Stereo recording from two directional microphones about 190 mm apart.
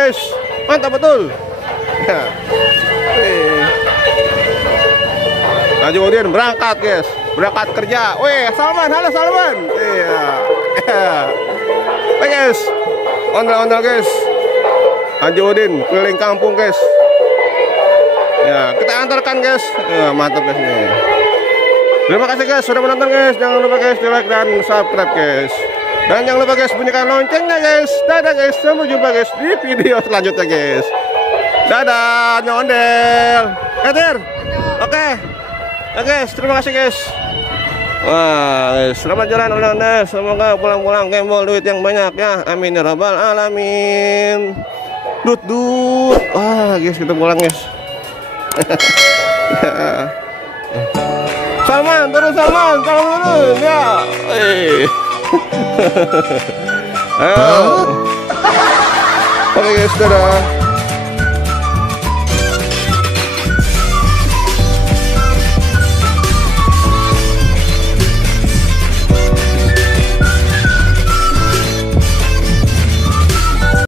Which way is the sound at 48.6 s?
Centre (ahead or behind).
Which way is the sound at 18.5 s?
5° left (ahead or behind).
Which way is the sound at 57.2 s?
Centre (ahead or behind).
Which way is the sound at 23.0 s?
10° right (ahead or behind).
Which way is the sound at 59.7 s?
5° left (ahead or behind).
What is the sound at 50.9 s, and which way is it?
Speech, centre (ahead or behind).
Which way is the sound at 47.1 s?
5° left (ahead or behind).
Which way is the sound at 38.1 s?
5° left (ahead or behind).